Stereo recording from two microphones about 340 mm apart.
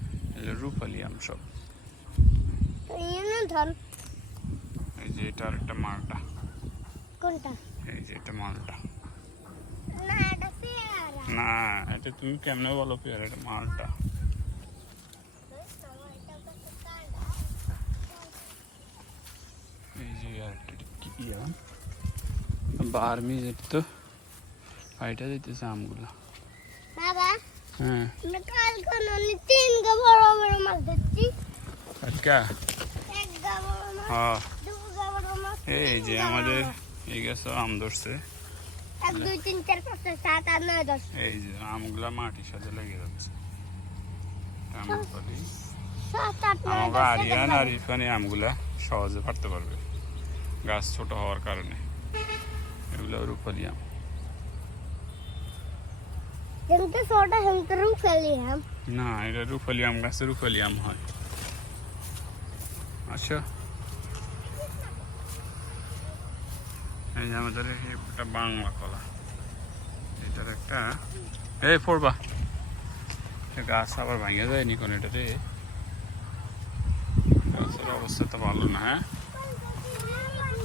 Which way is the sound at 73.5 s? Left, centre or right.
Centre.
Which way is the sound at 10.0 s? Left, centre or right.
Left.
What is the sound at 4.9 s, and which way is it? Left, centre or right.
Speech, centre.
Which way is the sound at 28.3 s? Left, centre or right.
Left.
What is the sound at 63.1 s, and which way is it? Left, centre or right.
Speech, centre.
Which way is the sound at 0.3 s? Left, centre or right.
Centre.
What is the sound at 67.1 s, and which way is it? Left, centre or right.
Speech, centre.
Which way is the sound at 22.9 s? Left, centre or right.
Centre.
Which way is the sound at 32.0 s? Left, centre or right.
Centre.